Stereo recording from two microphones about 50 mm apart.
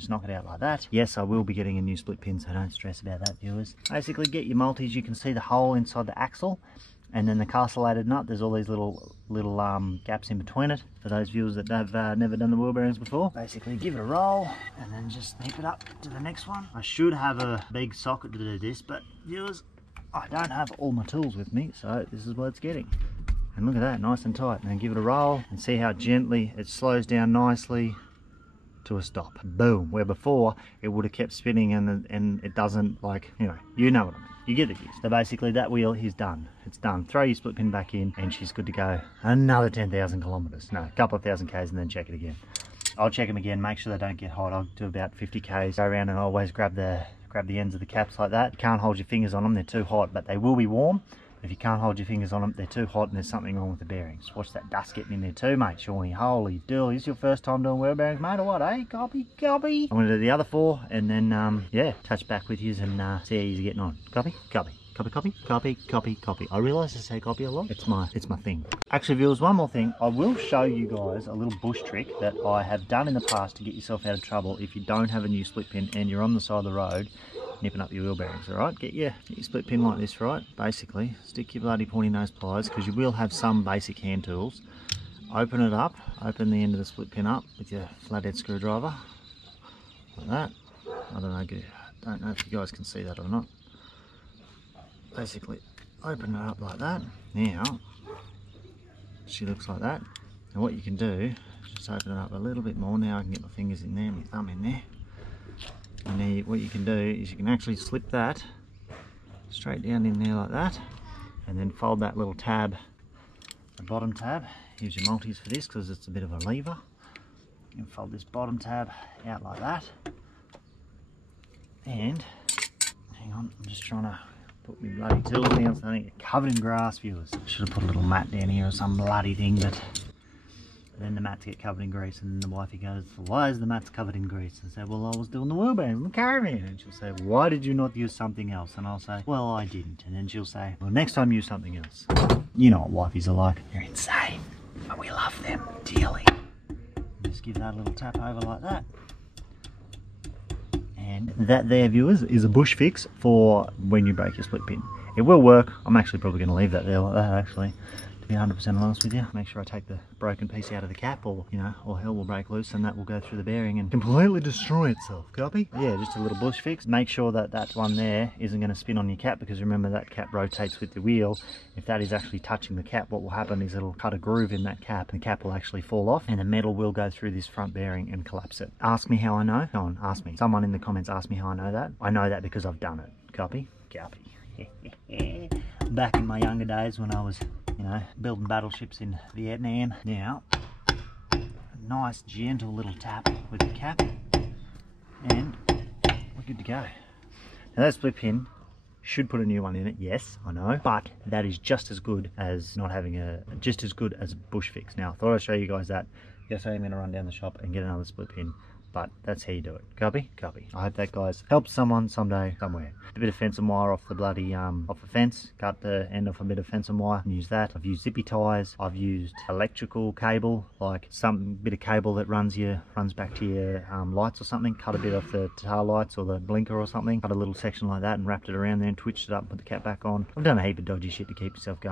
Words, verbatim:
Just knock it out like that. Yes, I will be getting a new split pin, so don't stress about that, viewers. Basically, get your multis. You can see the hole inside the axle, and then the castellated nut. There's all these little little um, gaps in between it. For those viewers that have uh, never done the wheel bearings before, basically give it a roll, and then just nip it up to the next one. I should have a big socket to do this, but viewers, I don't have all my tools with me, so this is what it's getting. And look at that, nice and tight. Now give it a roll and see how gently it slows down nicely to a stop. Boom. Where before it would have kept spinning and and it doesn't, like, you know, you know what I mean. You get the gist. So basically that wheel is done. It's done. Throw your split pin back in and she's good to go. Another ten thousand kilometers. No, a couple of thousand Ks and then check it again. I'll check them again, make sure they don't get hot. I'll do about fifty Ks, go around and always grab the grab the ends of the caps like that. You can't hold your fingers on them, they're too hot, but they will be warm. If you can't hold your fingers on them, they're too hot and there's something wrong with the bearings. Watch that dust getting in there too, mate. Shawnee, holy dooly. Is this your first time doing wheel bearings, mate, or what, eh? Copy, copy. I'm going to do the other four and then, um, yeah, touch back with you and uh, see how you're getting on. Copy, copy. Copy, copy, copy, copy, copy. I realise I say copy a lot. It's my, it's my thing. Actually, viewers, one more thing. I will show you guys a little bush trick that I have done in the past to get yourself out of trouble if you don't have a new split pin and you're on the side of the road nipping up your wheel bearings, all right? Get your, get your split pin like this, right? Basically, stick your bloody pointy nose pliers, because you will have some basic hand tools. Open it up, open the end of the split pin up with your flathead screwdriver, like that. I don't know, I don't know if you guys can see that or not. Basically, open it up like that. Now, she looks like that. And what you can do, just open it up a little bit more. Now I can get my fingers in there, my thumb in there. And then what you can do is you can actually slip that straight down in there like that, and then fold that little tab, the bottom tab. Use your multis for this because it's a bit of a lever. You can fold this bottom tab out like that. And hang on, I'm just trying to put my bloody tools down so I don't get covered in grass, viewers. Should have put a little mat down here or some bloody thing, but then the mats get covered in grease, and the wifey goes, why is the mats covered in grease? And I say, well, I was doing the wheel bearings in the caravan. And she'll say, why did you not use something else? And I'll say, well, I didn't. And then she'll say, well, next time use something else. You know what wifeys are like. They're insane, but we love them dearly. Just give that a little tap over like that. And that there, viewers, is a bush fix for when you break your split pin. It will work. I'm actually probably going to leave that there like that, actually. To be one hundred percent honest with you, make sure I take the broken piece out of the cap, or you know, or hell will break loose and that will go through the bearing and completely destroy itself. Copy? Yeah, just a little bush fix. Make sure that that one there isn't going to spin on your cap, because remember that cap rotates with the wheel. If that is actually touching the cap, what will happen is it'll cut a groove in that cap and the cap will actually fall off and the metal will go through this front bearing and collapse it. Ask me how I know. Go on, ask me. Someone in the comments asked me how I know that. I know that because I've done it. Copy? Copy. Back in my younger days when I was, you know, building battleships in Vietnam. Now, a nice gentle little tap with the cap and we're good to go. Now that split pin should put a new one in it, yes, I know, but that is just as good as not having a, just as good as a bush fix. Now I thought I'd show you guys that. Yes, I'm going to run down the shop and get another split pin. But that's how you do it. Copy? Copy. I hope that, guys, helps someone someday, somewhere. A bit of fence and wire off the bloody, um, off the fence. Cut the end off a bit of fence and wire and use that. I've used zippy ties. I've used electrical cable, like some bit of cable that runs your, runs back to your um, lights or something. Cut a bit off the tail lights or the blinker or something. Cut a little section like that and wrapped it around there and twitched it up and put the cap back on. I've done a heap of dodgy shit to keep yourself going.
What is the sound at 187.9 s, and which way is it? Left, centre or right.
Speech, left.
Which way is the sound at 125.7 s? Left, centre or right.
Left.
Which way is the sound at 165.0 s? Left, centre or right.
Centre.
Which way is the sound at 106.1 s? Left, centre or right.
Centre.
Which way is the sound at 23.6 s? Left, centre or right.
Left.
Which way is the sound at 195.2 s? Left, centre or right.
Left.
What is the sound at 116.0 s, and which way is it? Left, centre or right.
Speech, centre.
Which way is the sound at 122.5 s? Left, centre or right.
Centre.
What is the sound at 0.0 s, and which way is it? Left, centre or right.
Speech, left.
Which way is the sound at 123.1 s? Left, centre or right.
Left.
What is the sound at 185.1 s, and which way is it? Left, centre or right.
Speech, centre.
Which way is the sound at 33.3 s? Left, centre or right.
Left.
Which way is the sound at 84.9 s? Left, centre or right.
Left.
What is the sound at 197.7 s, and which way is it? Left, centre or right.
Speech, left.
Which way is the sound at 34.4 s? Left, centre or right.
Left.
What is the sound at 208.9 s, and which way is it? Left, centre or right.
Speech, left.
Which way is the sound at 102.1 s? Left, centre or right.
Centre.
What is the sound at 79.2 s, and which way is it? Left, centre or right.
Speech, centre.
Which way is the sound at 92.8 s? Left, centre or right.
Centre.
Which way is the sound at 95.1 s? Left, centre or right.
Centre.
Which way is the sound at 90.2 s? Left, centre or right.
Centre.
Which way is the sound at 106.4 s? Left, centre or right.
Centre.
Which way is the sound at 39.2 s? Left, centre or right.
Centre.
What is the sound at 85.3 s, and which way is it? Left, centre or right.
Speech, centre.